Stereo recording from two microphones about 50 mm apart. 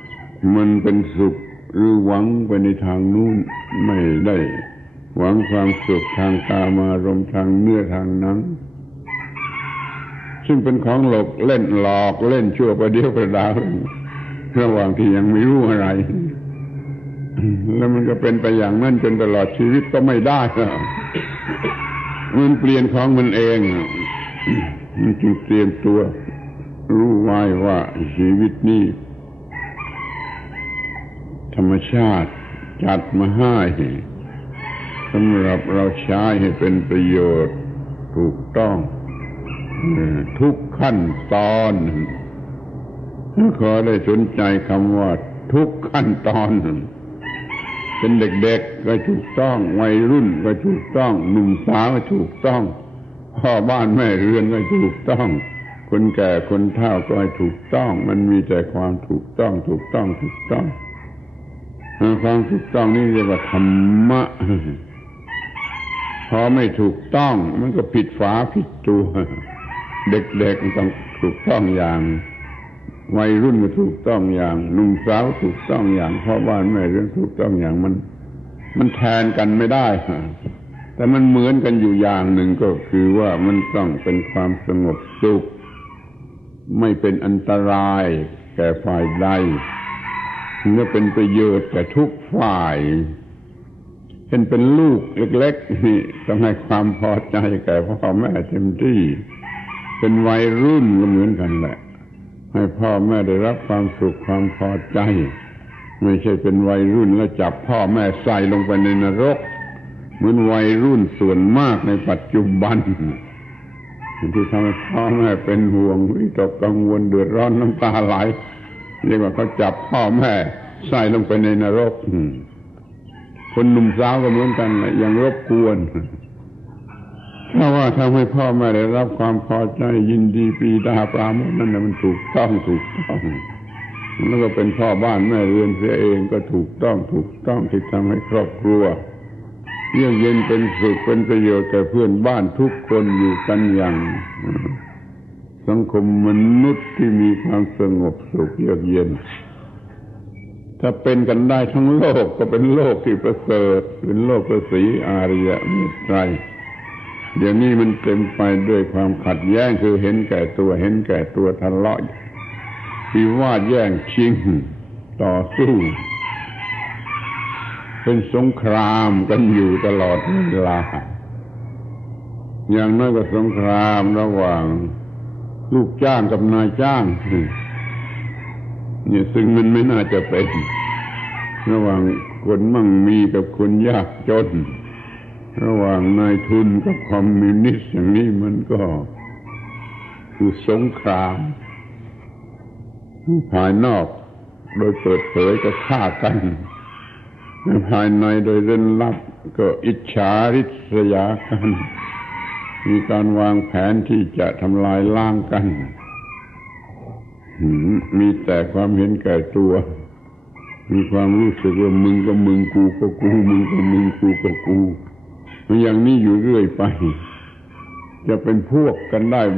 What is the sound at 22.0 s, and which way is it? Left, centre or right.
A man's voice, centre.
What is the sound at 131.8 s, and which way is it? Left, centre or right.
Speech, centre.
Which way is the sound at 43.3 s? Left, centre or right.
Centre.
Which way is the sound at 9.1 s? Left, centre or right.
Centre.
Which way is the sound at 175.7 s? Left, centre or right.
Centre.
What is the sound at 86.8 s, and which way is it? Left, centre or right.
A man's voice, centre.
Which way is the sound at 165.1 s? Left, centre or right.
Centre.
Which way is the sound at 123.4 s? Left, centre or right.
Centre.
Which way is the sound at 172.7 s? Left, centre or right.
Centre.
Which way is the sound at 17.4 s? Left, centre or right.
Left.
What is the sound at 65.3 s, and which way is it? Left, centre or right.
Chicken, centre.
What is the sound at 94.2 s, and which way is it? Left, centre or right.
A man's voice, centre.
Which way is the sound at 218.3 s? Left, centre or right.
Centre.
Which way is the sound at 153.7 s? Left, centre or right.
Centre.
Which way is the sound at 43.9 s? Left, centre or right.
Centre.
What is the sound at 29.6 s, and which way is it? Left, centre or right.
Chicken, centre.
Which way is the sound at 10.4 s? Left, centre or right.
Centre.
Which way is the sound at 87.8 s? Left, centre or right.
Centre.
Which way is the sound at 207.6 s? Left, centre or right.
Centre.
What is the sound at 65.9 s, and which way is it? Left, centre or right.
A man's voice, centre.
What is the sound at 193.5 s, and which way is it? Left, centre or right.
Speech, centre.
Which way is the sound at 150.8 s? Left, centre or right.
Centre.